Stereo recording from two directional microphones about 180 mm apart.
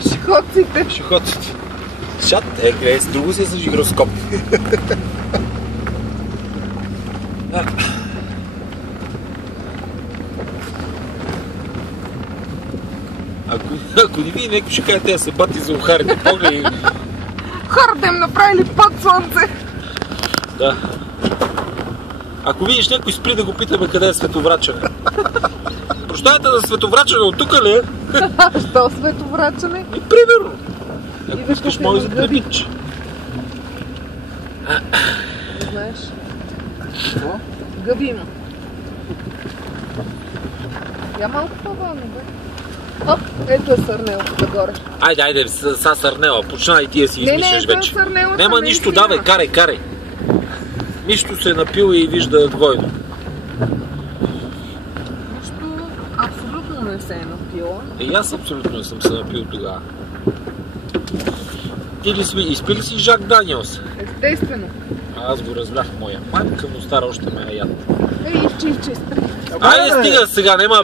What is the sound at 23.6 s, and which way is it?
A man's voice, 30° left (ahead or behind).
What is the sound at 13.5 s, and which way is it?
Speech, 35° left (ahead or behind).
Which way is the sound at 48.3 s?
35° left (ahead or behind).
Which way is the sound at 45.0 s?
30° left (ahead or behind).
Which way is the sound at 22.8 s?
30° left (ahead or behind).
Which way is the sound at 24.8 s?
5° left (ahead or behind).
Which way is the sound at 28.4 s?
25° right (ahead or behind).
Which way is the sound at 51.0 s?
35° left (ahead or behind).